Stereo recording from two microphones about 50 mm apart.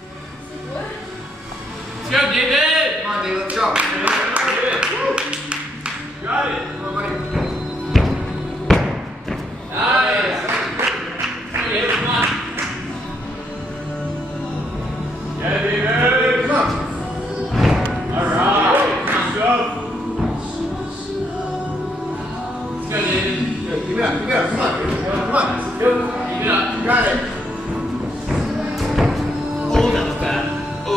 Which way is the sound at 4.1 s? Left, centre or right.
Right.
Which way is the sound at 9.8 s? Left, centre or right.
Right.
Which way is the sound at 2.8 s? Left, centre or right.
Centre.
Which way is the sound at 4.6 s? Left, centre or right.
Centre.